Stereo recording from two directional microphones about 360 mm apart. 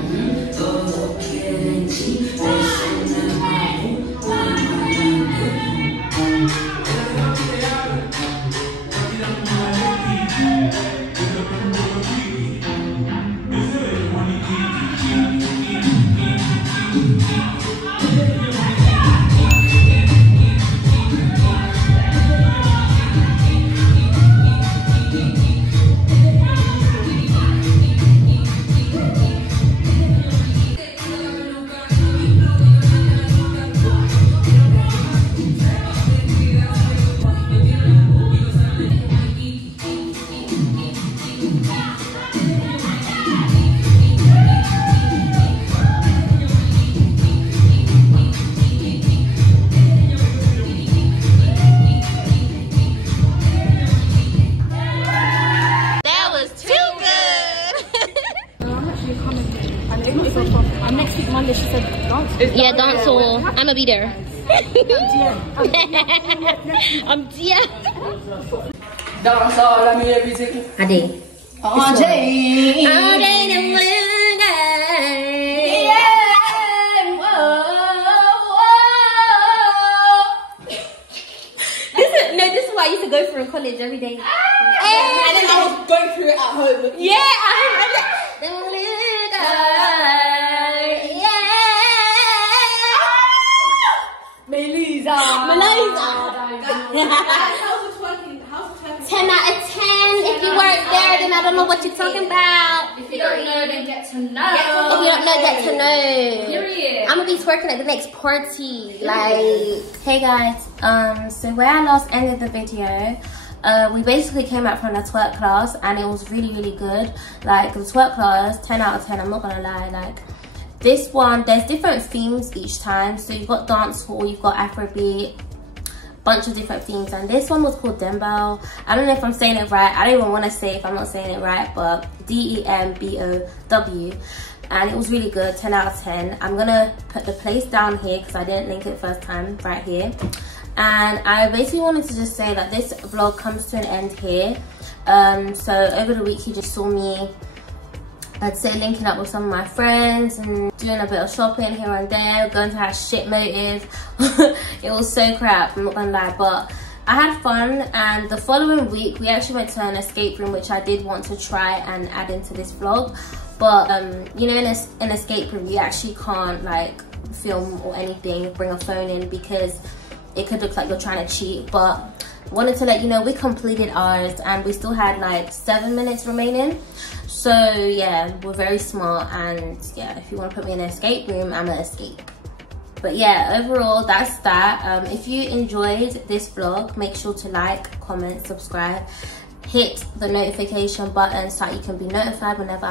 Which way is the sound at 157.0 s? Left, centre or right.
Centre.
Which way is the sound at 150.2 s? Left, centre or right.
Centre.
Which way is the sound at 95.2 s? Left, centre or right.
Centre.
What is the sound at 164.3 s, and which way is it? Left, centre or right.
A woman's voice, centre.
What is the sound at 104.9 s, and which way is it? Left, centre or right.
A woman's voice, centre.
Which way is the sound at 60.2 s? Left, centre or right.
Centre.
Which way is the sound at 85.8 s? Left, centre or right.
Centre.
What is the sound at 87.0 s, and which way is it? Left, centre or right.
Speech, centre.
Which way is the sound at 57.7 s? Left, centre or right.
Centre.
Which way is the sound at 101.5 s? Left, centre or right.
Centre.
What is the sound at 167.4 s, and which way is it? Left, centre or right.
A woman's voice, centre.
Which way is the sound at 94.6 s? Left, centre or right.
Centre.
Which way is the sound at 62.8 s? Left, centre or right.
Centre.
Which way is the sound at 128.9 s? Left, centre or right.
Centre.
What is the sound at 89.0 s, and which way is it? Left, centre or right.
Singing, centre.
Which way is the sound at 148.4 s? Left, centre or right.
Centre.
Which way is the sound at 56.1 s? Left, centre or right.
Centre.